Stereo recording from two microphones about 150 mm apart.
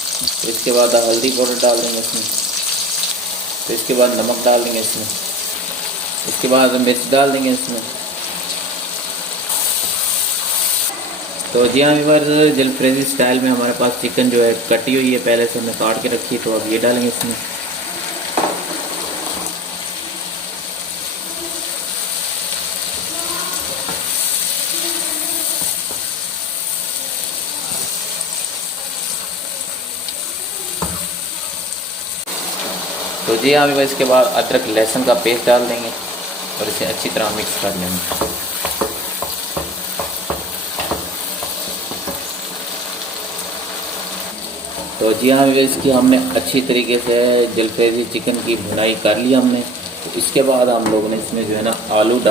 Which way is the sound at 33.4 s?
Centre (ahead or behind).